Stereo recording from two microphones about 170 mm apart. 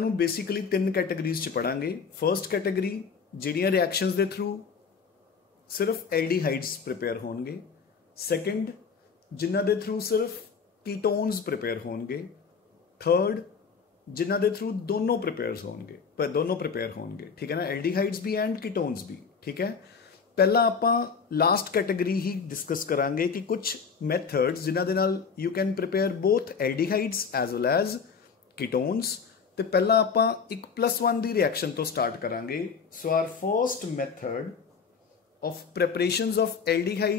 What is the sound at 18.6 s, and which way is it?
Speech, 60° left (ahead or behind).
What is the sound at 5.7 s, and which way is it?
Speech, 65° left (ahead or behind).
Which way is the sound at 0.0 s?
65° left (ahead or behind).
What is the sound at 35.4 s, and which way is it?
A man's voice, 70° left (ahead or behind).